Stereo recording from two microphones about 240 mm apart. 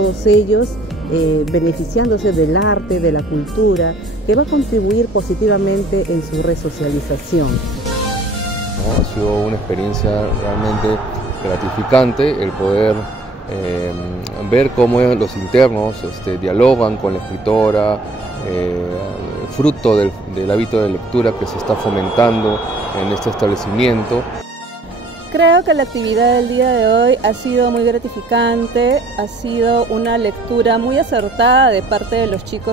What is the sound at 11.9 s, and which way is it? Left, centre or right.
Speech, centre.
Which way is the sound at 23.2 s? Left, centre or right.
Centre.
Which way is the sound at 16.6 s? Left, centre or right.
Centre.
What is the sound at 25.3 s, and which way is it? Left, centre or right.
Speech, right.